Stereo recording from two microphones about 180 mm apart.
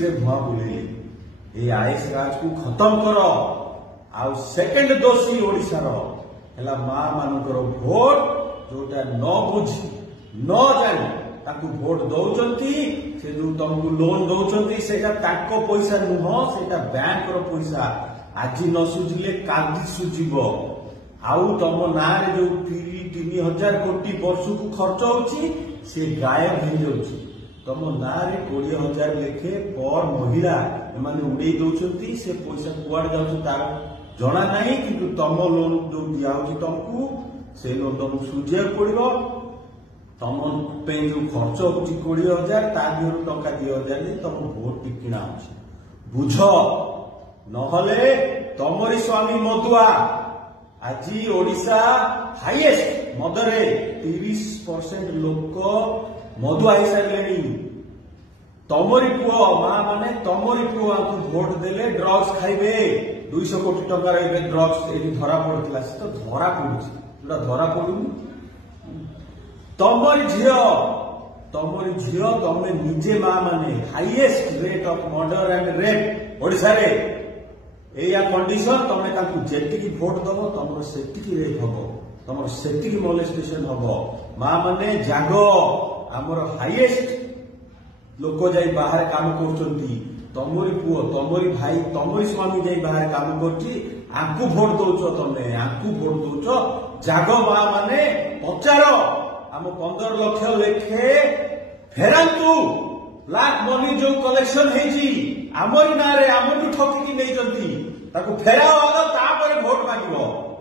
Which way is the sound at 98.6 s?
15° right (ahead or behind).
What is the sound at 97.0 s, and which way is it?
A man's voice, 15° right (ahead or behind).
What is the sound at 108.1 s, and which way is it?
A man's voice, 15° right (ahead or behind).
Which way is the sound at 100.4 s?
15° right (ahead or behind).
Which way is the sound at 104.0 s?
15° right (ahead or behind).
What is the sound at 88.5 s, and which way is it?
A man's voice, 15° right (ahead or behind).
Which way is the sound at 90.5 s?
15° right (ahead or behind).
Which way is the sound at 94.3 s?
15° right (ahead or behind).